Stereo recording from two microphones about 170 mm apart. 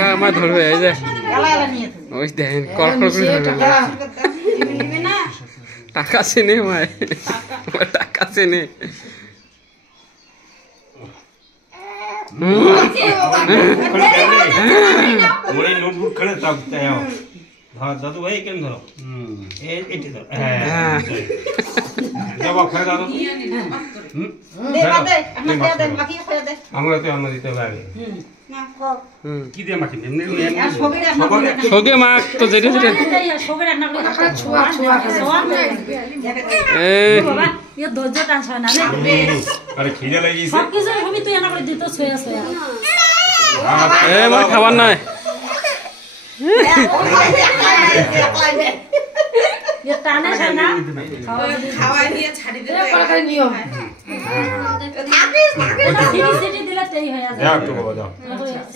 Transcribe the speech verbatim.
আমার ধরবে এই যে ওই দেখেন কড়কড় করে ধরবে টাকা চেনে মায় টাকা চেনে মোরে নোটবুক করে তাকতে আও ধর দাদু ভাই কেন ধরো এই এটি ধর হ্যাঁ জবাব খায় দাদু হুম দে দে আমরা দে বাকি খায় দে আমরা তো আমরা দিতে লাগে হুম না কো হুম কি দিয়ে মাখি এমনি এমনি সগে মাখ তো যেটা যেটা সগে রান্না করে খাওয়া ছোয়া ছোয়া ছোয়া এই বাবা ये ধৈর্য টান হয় না রে আরে খিদে লাগিছে সব কিছু আমি তুই এনা করে দিত ছোয়া ছোয়া এ আমার খাবার নাই ये टाने है ना खावा दिए छाड़ी दे का नियम थाकी थाकी सिटी सिटी दिला तई है यार तो बजाओ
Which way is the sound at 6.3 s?
20° left (ahead or behind).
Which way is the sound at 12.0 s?
15° left (ahead or behind).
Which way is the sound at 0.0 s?
15° left (ahead or behind).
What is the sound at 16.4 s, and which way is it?
A man's voice, 35° left (ahead or behind).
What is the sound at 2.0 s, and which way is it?
A man's voice, 20° left (ahead or behind).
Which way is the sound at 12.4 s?
25° left (ahead or behind).